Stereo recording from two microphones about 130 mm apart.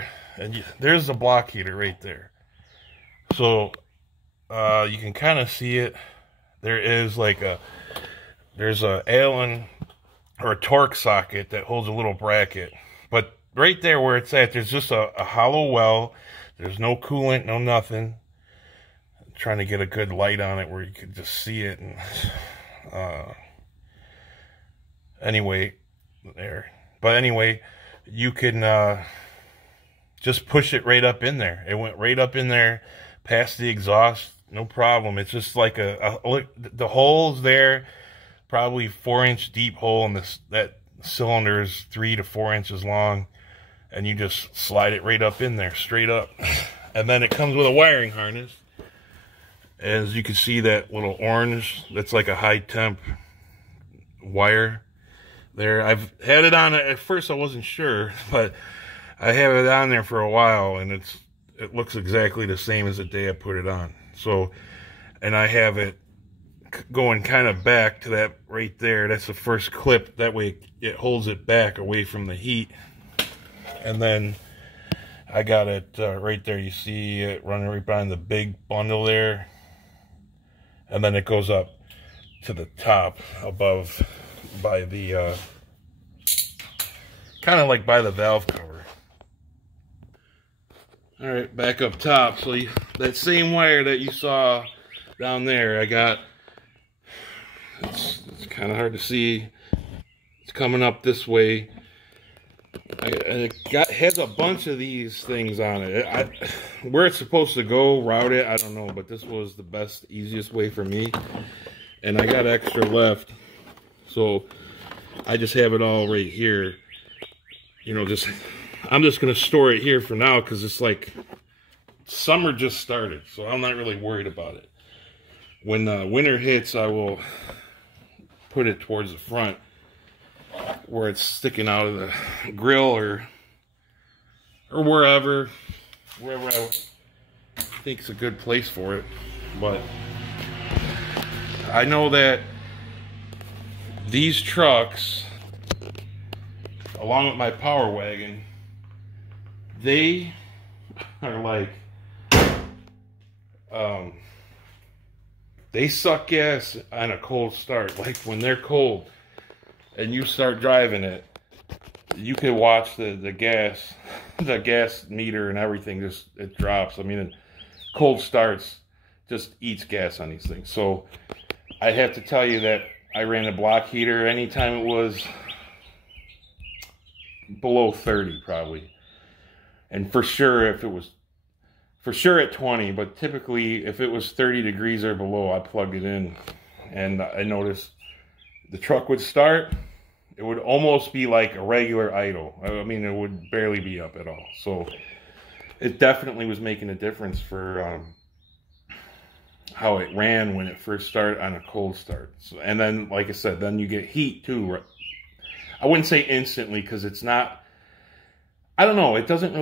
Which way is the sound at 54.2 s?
10° left (ahead or behind).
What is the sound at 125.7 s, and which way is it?
Speech, 90° left.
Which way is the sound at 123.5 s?
50° left (ahead or behind).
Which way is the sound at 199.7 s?
20° left (ahead or behind).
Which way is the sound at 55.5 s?
35° left (ahead or behind).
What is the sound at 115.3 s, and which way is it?
Speech, 55° left (ahead or behind).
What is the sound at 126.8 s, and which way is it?
Speech, 45° left (ahead or behind).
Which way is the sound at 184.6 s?
30° left (ahead or behind).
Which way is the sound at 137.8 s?
40° left (ahead or behind).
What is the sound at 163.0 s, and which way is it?
Speech, 15° left (ahead or behind).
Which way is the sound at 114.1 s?
35° left (ahead or behind).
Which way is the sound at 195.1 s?
15° left (ahead or behind).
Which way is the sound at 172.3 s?
20° left (ahead or behind).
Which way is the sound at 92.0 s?
25° left (ahead or behind).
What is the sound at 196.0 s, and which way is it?
Speech, 20° left (ahead or behind).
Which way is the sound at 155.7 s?
15° left (ahead or behind).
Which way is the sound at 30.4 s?
25° left (ahead or behind).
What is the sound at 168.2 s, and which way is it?
Speech, 10° left (ahead or behind).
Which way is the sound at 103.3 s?
35° left (ahead or behind).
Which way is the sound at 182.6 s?
15° left (ahead or behind).